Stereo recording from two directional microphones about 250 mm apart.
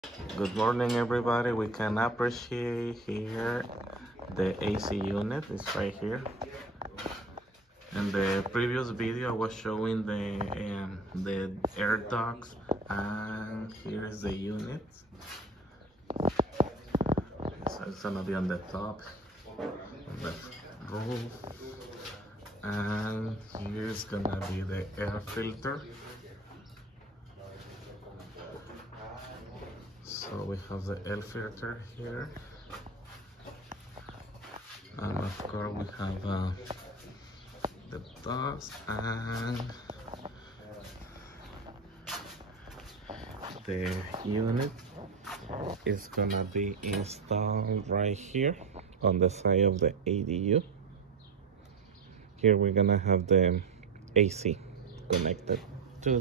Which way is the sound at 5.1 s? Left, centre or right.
Centre.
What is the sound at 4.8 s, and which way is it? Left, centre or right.
Speech, right.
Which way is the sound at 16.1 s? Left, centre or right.
Right.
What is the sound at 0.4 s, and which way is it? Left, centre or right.
Speech, centre.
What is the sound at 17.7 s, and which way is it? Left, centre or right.
Speech, centre.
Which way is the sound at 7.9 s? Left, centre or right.
Centre.